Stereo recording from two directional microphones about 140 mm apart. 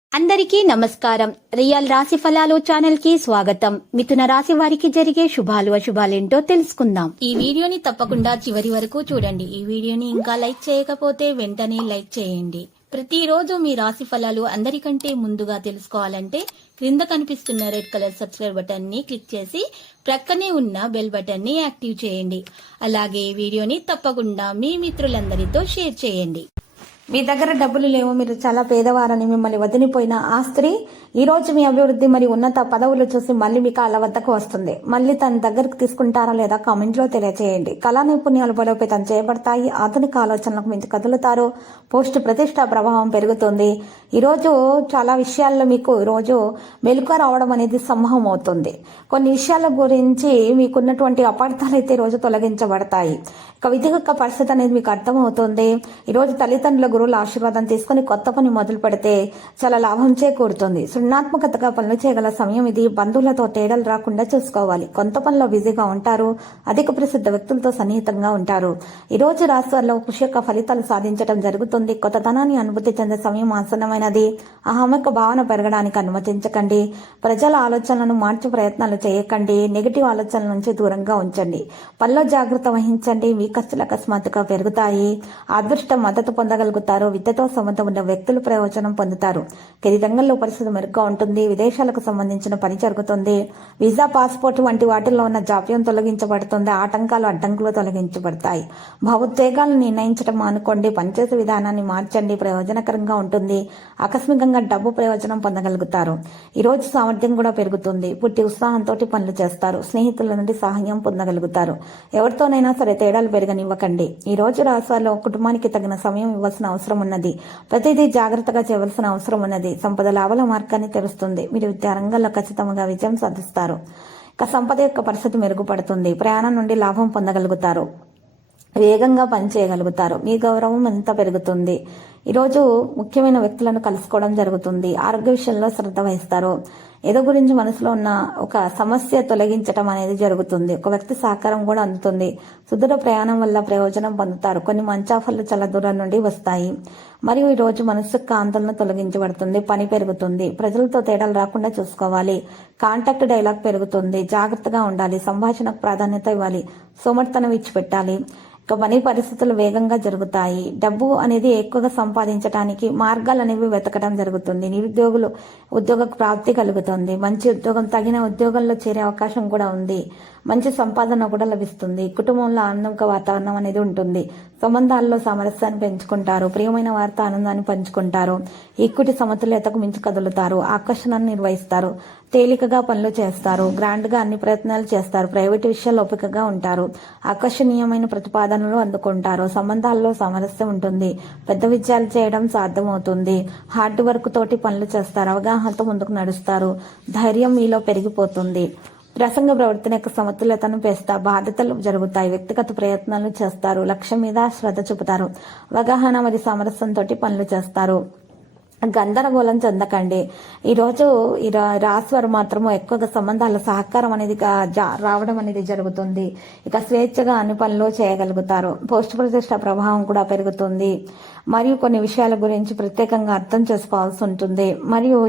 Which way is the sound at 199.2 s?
35° right (ahead or behind).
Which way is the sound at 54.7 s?
30° right (ahead or behind).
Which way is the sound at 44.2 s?
35° right (ahead or behind).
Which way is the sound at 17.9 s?
40° right (ahead or behind).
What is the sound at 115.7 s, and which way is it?
A woman's voice, 25° right (ahead or behind).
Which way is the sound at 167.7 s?
40° right (ahead or behind).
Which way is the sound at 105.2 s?
25° right (ahead or behind).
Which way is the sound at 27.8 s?
40° right (ahead or behind).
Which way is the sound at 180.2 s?
40° right (ahead or behind).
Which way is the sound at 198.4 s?
25° right (ahead or behind).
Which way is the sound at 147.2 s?
40° right (ahead or behind).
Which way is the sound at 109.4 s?
25° right (ahead or behind).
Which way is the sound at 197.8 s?
40° right (ahead or behind).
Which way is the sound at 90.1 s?
30° right (ahead or behind).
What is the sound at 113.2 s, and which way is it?
A woman's voice, 25° right (ahead or behind).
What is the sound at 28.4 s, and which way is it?
A woman's voice, 30° right (ahead or behind).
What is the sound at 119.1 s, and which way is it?
A woman's voice, 25° right (ahead or behind).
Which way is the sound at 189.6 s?
25° right (ahead or behind).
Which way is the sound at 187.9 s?
35° right (ahead or behind).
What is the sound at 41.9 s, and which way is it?
A woman's voice, 35° right (ahead or behind).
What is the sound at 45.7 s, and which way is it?
A woman's voice, 40° right (ahead or behind).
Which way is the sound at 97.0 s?
35° right (ahead or behind).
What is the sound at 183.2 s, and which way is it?
A woman's voice, 25° right (ahead or behind).